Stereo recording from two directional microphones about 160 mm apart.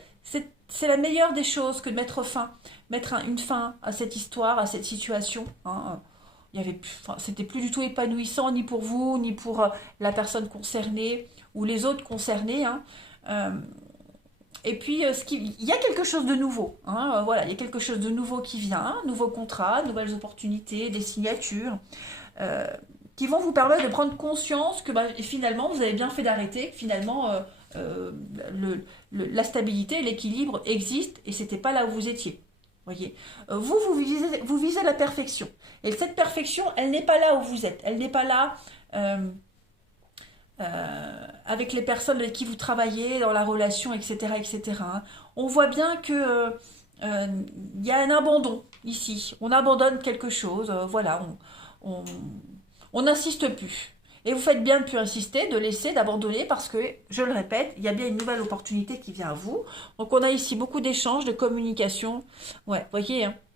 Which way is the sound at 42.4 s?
30° right (ahead or behind).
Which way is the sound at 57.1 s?
10° right (ahead or behind).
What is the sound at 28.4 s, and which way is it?
A woman's voice, 30° right (ahead or behind).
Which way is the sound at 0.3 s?
35° right (ahead or behind).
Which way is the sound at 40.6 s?
35° right (ahead or behind).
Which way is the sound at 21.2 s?
20° right (ahead or behind).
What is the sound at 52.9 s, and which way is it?
Speech, 30° right (ahead or behind).